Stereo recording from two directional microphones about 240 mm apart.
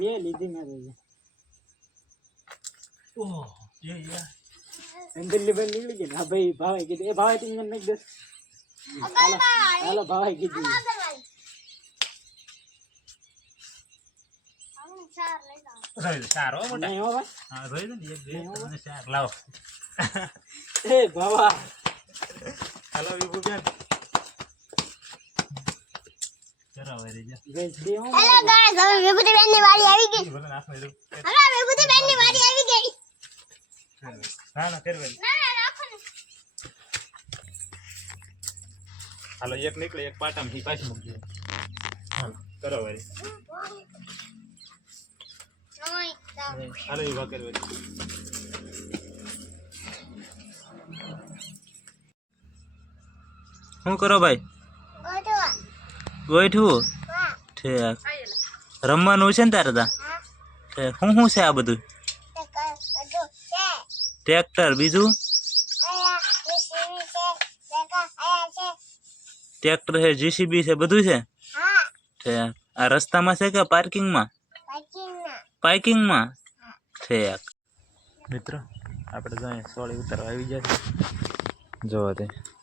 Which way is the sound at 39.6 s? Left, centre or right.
Centre.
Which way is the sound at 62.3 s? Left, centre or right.
Centre.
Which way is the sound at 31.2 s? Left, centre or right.
Centre.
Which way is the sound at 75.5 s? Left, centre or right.
Centre.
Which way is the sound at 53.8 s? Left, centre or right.
Centre.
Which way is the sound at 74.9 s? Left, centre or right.
Centre.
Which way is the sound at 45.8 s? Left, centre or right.
Centre.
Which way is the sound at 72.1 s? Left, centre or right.
Centre.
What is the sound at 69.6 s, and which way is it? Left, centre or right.
A man's voice, centre.